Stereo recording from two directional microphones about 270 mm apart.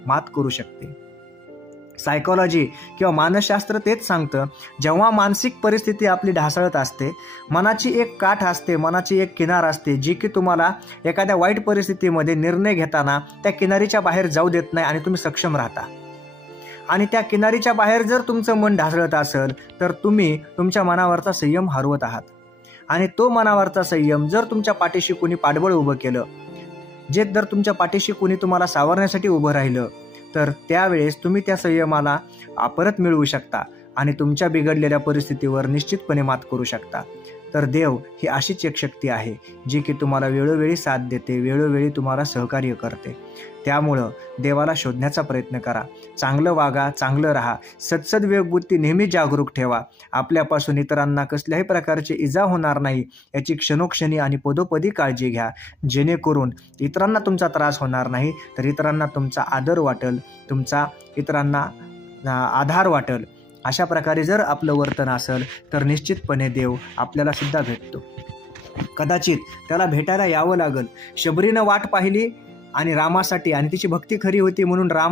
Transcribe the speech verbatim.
मात करू शकते. सायकोलॉजी किंवा मानसशास्त्र तेच सांगतं, जेव्हा मानसिक परिस्थिती आपली ढासळत असते, मनाची एक काठ असते, मनाची एक किनार असते, जी की तुम्हाला एखाद्या वाईट परिस्थितीमध्ये निर्णय घेताना त्या किनारीच्या बाहेर जाऊ देत नाही आणि तुम्ही सक्षम राहता. आणि त्या किनारीच्या बाहेर जर तुमचं मन ढासळत असेल तर तुम्ही तुमच्या मनावरचा संयम हरवत आहात. आणि तो मनावरचा संयम जर तुमच्या पाठीशी कोणी पाठबळ उभं केलं, जे जर तुमच्या पाठीशी कोणी तुम्हाला सावरण्यासाठी उभं राहिलं, तर त्यावेळेस तुम्ही त्या संयमाला परत मिळवू शकता आणि तुमच्या बिघडलेल्या परिस्थितीवर निश्चितपणे मात करू शकता. तर देव ही अशीच एक शक्ती आहे जी की तुम्हाला वेळोवेळी साथ देते, वेळोवेळी तुम्हाला सहकार्य करते. त्यामुळं देवाला शोधण्याचा प्रयत्न करा. चांगलं वागा, चांगलं राहा, सत्सद विवेकबुद्धी नेहमी जागरूक ठेवा. आपल्यापासून इतरांना कसल्याही प्रकारची इजा होणार नाही याची क्षणोक्षणी आणि पदोपदी काळजी घ्या, जेणेकरून इतरांना तुमचा त्रास होणार नाही, तर इतरांना तुमचा आदर वाटेल, तुमचा इतरांना आधार वाटेल. अशा प्रकारे जर आपलं वर्तन असेल तर निश्चितपणे देव आपल्याला सुद्धा भेटतो. कदाचित त्याला भेटायला यावं लागेल. शबरीनं वाट पाहिली आणि रामासाठी, आणि तिची भक्ती खरी होती म्हणून राम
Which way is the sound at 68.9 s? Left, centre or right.
Left.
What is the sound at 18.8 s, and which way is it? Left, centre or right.
Speech, centre.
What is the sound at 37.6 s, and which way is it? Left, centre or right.
Speech, centre.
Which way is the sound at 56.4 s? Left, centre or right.
Centre.